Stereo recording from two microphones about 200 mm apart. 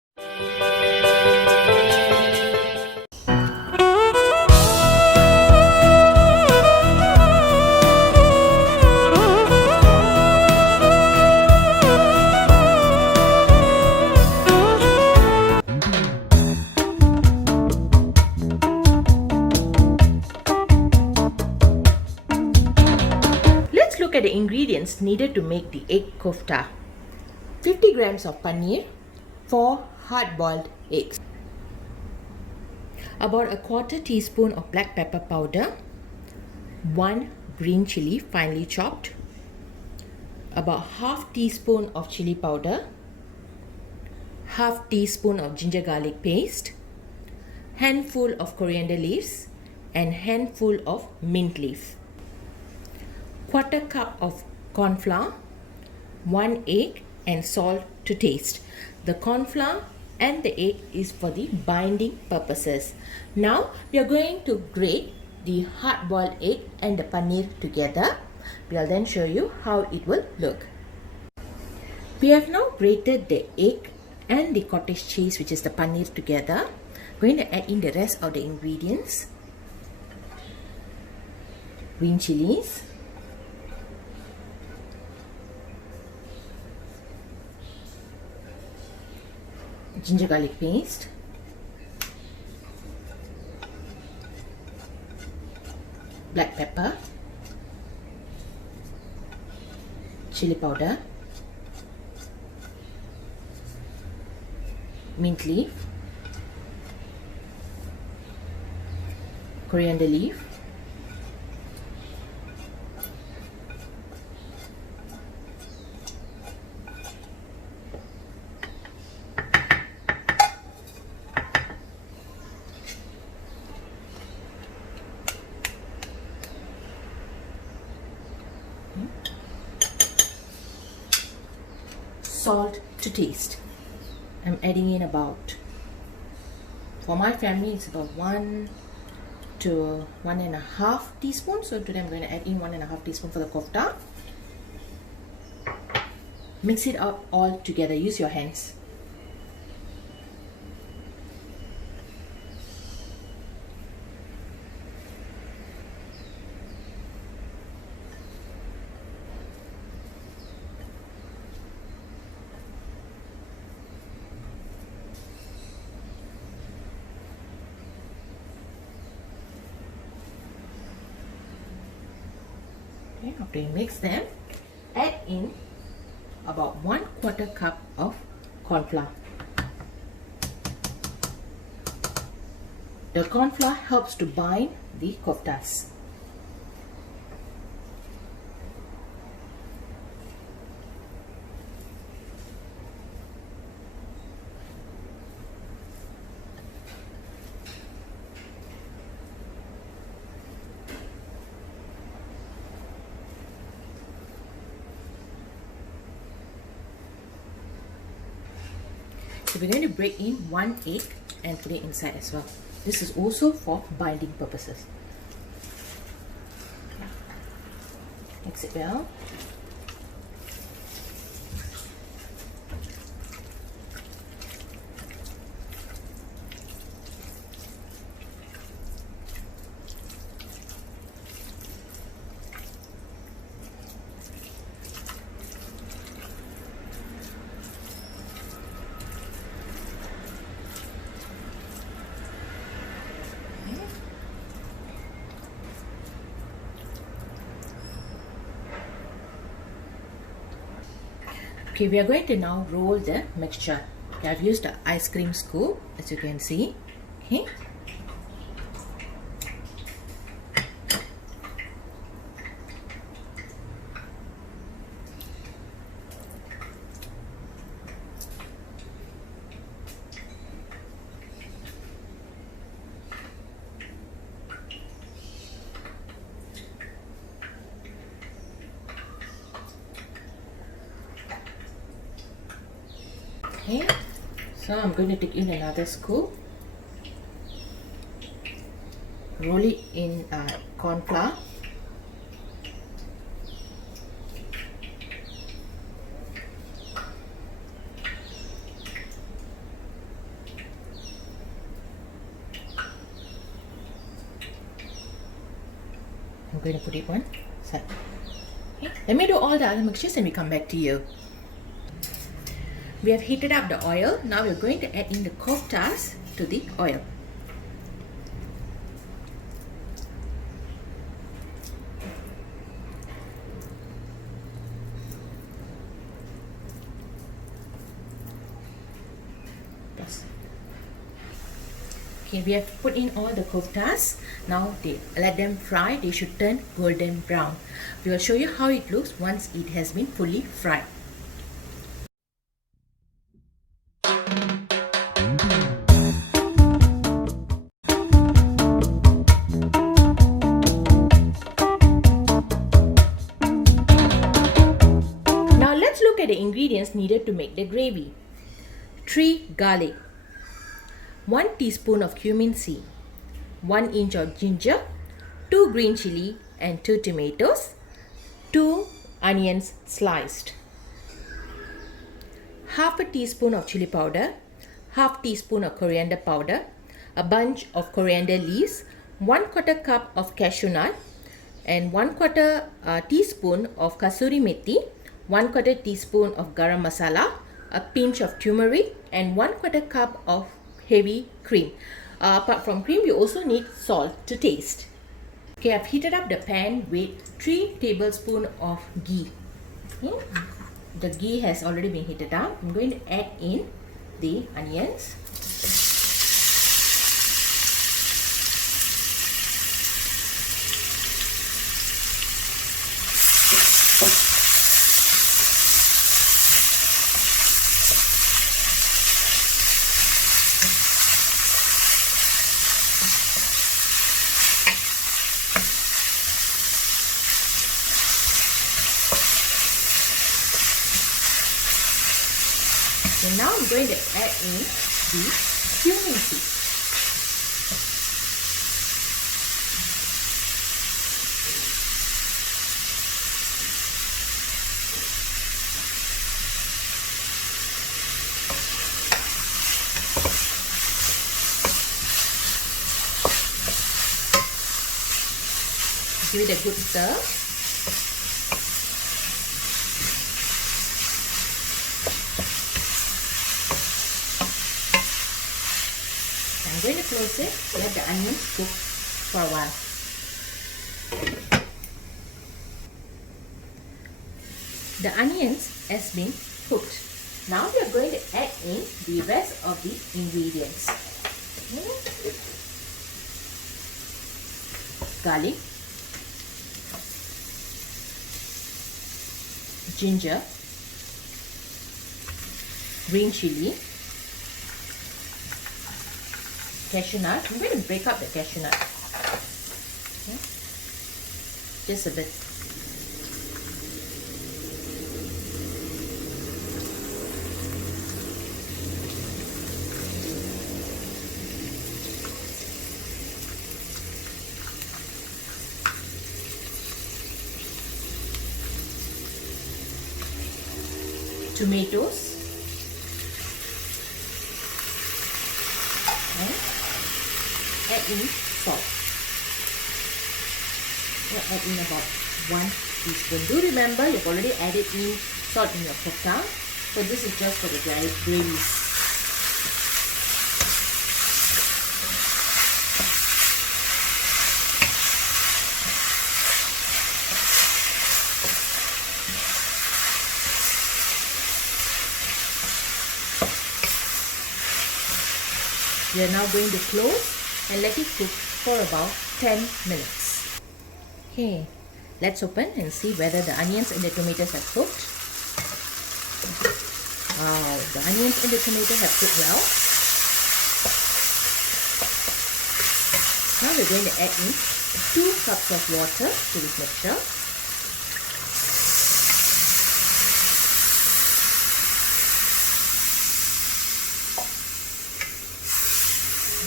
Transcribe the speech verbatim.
Look at the ingredients needed to make the egg kofta. fifty grams of paneer, four hard-boiled eggs, about a quarter teaspoon of black pepper powder, one green chili finely chopped, about half teaspoon of chili powder, half teaspoon of ginger garlic paste, handful of coriander leaves, and handful of mint leaf. Quarter cup of corn flour, one egg, and salt to taste. The corn flour and the egg is for the binding purposes. Now we are going to grate the hard-boiled egg and the paneer together. We will then show you how it will look. We have now grated the egg and the cottage cheese, which is the paneer, together. I'm going to add in the rest of the ingredients. Green chilies, ginger garlic paste, black pepper, chili powder, mint leaf, coriander leaf, salt to taste. I'm adding in about, for my family it's about one to one and a half teaspoon. So today I'm going to add in one and a half teaspoon for the kofta. Mix it up all together. Use your hands. Okay, after you mix them, add in about one quarter cup of corn flour. The corn flour helps to bind the koftas. So we're going to break in one egg and put it inside as well. This is also for binding purposes. Mix it well. Okay, we are going to now roll the mixture. Okay, I've used the ice cream scoop, as you can see. Okay. Okay, so I'm going to take in another scoop, roll it in uh, corn flour, I'm going to put it one side. Okay. Let me do all the other mixtures and we come back to you. We have heated up the oil. Now we're going to add in the koftas to the oil. Okay, we have put in all the koftas. Now they let them fry. They should turn golden brown. We will show you how it looks once it has been fully fried. Now let's look at the ingredients needed to make the gravy. three garlic, one teaspoon of cumin seed, one inch of ginger, two green chili and two tomatoes, two onions sliced, half a teaspoon of chili powder, half teaspoon of coriander powder, a bunch of coriander leaves, one quarter cup of cashew nut and one quarter uh, teaspoon of kasuri methi, one quarter teaspoon of garam masala, a pinch of turmeric and one quarter cup of heavy cream. Uh, apart from cream, you also need salt to taste. Okay, I've heated up the pan with three tablespoons of ghee. Okay. The ghee has already been heated up. I'm going to add in the onions. So now I'm going to add in the cumin seed. Give it a good stir. I'm going to close it, let the onions cook for a while. The onions has been cooked. Now we are going to add in the rest of the ingredients. Okay. Garlic, ginger, green chili, cashew nut. I'm going to break up the cashew nut. Okay. Just a bit. Tomatoes. Add in salt. We'll add in about one teaspoon. Do remember you've already added in salt in your kofta, so this is just for the gravy. We are now going to close and let it cook for about ten minutes. Okay, let's open and see whether the onions and the tomatoes have cooked. Wow, the onions and the tomatoes have cooked well. Now we're going to add in two cups of water to this mixture.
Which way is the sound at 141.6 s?
55° left (ahead or behind).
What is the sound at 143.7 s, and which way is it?
Speech, 60° left (ahead or behind).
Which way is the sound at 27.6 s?
20° left (ahead or behind).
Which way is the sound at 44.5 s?
50° left (ahead or behind).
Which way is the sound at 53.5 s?
40° left (ahead or behind).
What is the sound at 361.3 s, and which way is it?
Speech, 55° left (ahead or behind).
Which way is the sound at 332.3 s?
55° left (ahead or behind).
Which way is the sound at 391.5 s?
60° left (ahead or behind).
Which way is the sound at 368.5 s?
40° left (ahead or behind).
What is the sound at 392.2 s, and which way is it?
A woman's voice, 50° left (ahead or behind).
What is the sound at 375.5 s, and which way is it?
A woman's voice, 45° left (ahead or behind).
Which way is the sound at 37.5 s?
40° left (ahead or behind).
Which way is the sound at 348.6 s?
5° right (ahead or behind).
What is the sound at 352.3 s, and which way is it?
Music, centre (ahead or behind).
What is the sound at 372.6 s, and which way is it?
Speech, 50° left (ahead or behind).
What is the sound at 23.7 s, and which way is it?
A woman's voice, 5° left (ahead or behind).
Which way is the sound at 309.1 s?
40° left (ahead or behind).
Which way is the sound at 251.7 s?
60° left (ahead or behind).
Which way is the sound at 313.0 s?
40° left (ahead or behind).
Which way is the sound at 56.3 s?
40° left (ahead or behind).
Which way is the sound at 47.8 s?
50° left (ahead or behind).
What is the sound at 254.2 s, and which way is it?
A woman's voice, 60° left (ahead or behind).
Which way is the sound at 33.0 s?
35° left (ahead or behind).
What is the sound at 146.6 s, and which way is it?
Speech, 55° left (ahead or behind).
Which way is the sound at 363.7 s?
55° left (ahead or behind).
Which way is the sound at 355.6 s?
30° left (ahead or behind).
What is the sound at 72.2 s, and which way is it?
Speech, 65° left (ahead or behind).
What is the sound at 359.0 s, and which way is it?
Speech, 50° left (ahead or behind).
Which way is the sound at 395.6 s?
45° left (ahead or behind).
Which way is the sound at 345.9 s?
10° left (ahead or behind).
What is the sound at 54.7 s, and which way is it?
A woman's voice, 50° left (ahead or behind).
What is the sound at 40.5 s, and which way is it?
Speech, 40° left (ahead or behind).